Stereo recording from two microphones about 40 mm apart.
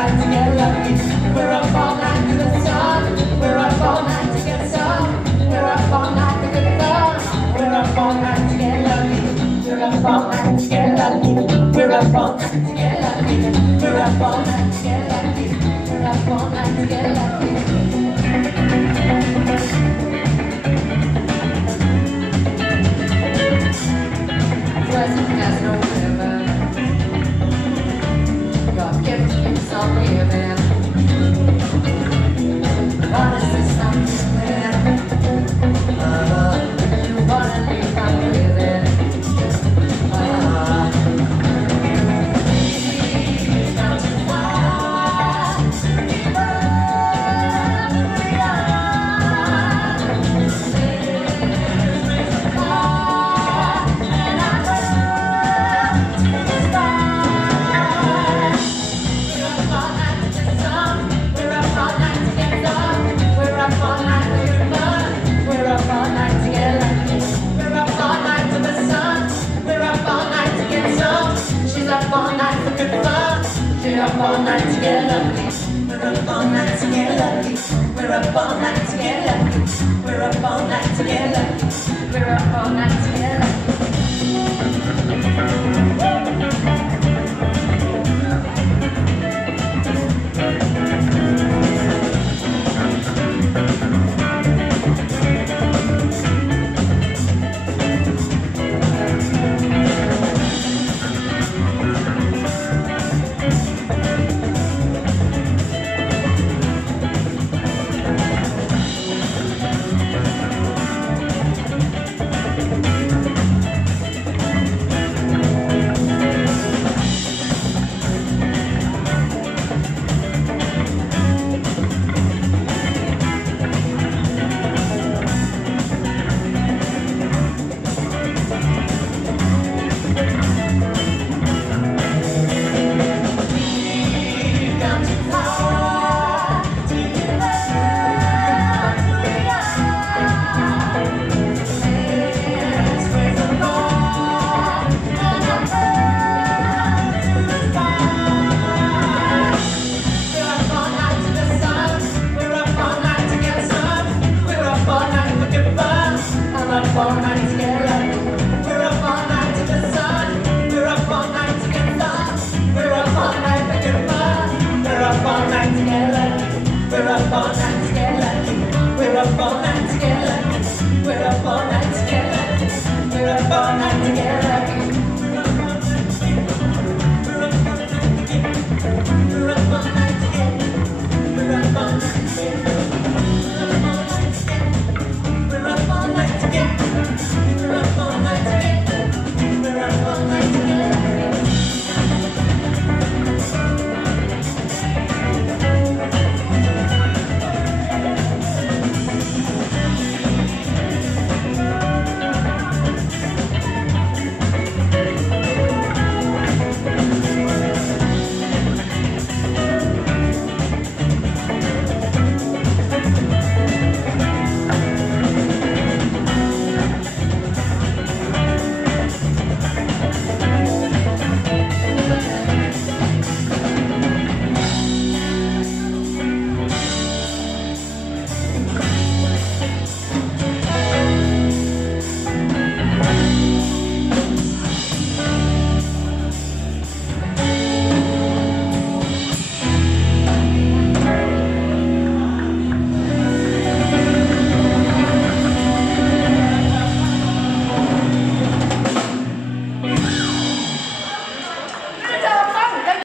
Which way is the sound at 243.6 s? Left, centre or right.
Right.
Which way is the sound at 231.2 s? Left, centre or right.
Right.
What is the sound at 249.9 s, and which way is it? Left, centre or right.
Music, right.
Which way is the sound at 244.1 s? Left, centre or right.
Centre.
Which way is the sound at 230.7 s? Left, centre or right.
Centre.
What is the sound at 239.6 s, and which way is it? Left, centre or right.
Music, right.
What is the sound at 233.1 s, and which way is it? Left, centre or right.
Music, right.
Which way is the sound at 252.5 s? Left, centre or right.
Centre.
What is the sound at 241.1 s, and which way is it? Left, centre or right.
Music, centre.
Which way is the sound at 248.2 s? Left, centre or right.
Right.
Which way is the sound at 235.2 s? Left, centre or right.
Right.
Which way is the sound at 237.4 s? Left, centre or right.
Right.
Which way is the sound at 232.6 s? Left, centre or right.
Centre.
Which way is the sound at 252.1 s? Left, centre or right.
Centre.